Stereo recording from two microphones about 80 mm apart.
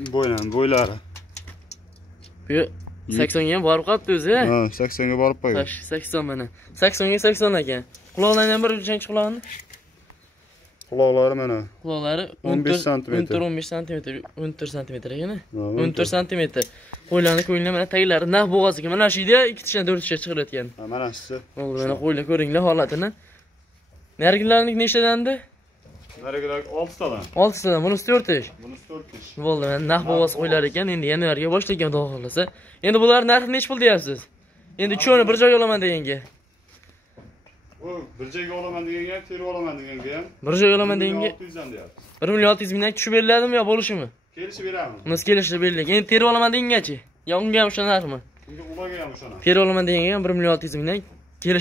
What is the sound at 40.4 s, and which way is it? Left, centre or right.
Speech, left.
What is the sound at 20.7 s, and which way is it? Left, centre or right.
Speech, left.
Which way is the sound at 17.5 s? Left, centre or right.
Centre.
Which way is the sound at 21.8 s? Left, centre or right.
Left.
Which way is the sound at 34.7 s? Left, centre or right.
Left.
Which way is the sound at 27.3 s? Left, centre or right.
Left.